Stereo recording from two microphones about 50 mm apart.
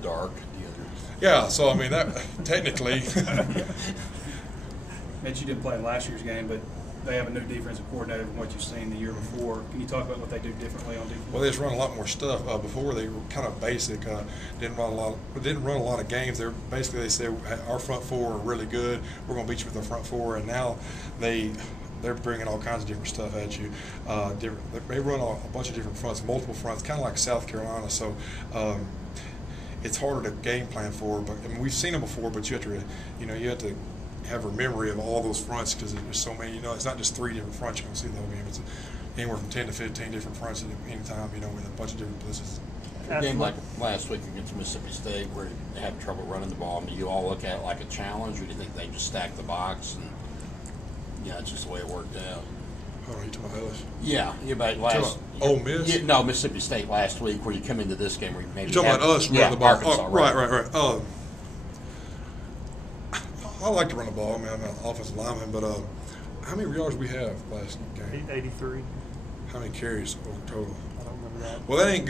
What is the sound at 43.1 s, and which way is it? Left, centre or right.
Speech, right.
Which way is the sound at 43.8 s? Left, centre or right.
Left.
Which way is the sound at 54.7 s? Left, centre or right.
Centre.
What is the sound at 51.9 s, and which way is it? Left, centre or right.
Speech, left.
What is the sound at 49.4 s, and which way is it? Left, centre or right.
Speech, left.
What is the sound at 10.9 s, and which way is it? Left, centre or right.
A man's voice, centre.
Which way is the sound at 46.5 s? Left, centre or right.
Left.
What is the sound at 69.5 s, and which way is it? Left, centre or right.
Speech, centre.